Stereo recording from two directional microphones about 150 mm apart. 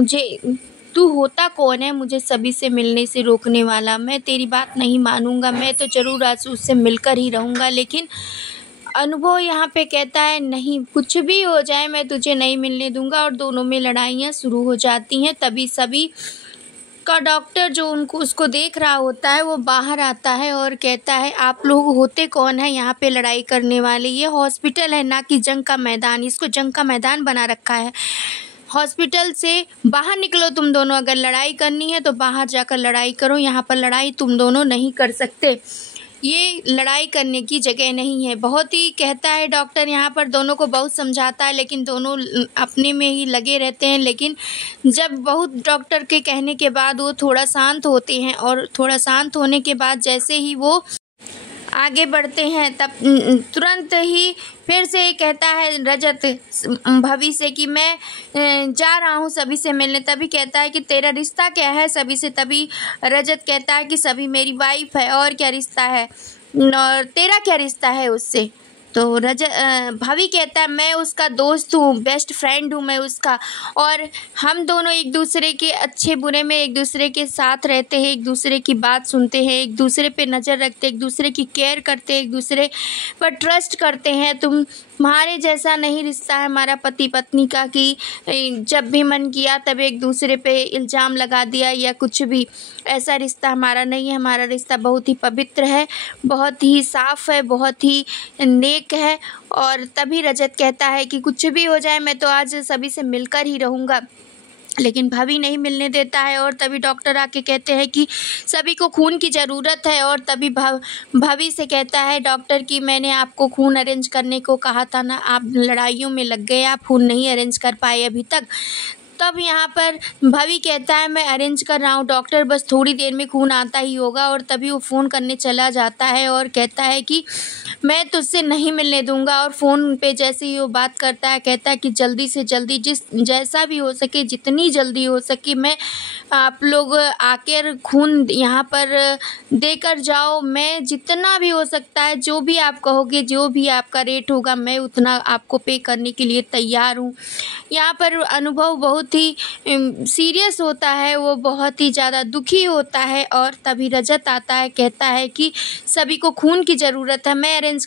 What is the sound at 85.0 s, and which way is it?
Speech, 50° left (ahead or behind).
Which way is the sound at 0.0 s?
35° left (ahead or behind).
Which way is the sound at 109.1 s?
50° left (ahead or behind).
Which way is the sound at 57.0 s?
35° left (ahead or behind).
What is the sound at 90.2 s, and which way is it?
A woman's voice, 50° left (ahead or behind).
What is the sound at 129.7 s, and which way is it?
Speech, 25° left (ahead or behind).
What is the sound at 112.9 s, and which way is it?
A woman's voice, 40° left (ahead or behind).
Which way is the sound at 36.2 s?
40° left (ahead or behind).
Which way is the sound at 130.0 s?
35° left (ahead or behind).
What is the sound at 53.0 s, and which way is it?
A woman's voice, 25° left (ahead or behind).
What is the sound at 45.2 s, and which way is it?
A woman's voice, 40° left (ahead or behind).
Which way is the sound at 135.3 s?
35° left (ahead or behind).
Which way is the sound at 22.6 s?
45° left (ahead or behind).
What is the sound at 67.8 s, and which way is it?
A woman's voice, 30° left (ahead or behind).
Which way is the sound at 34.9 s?
20° left (ahead or behind).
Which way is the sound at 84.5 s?
30° left (ahead or behind).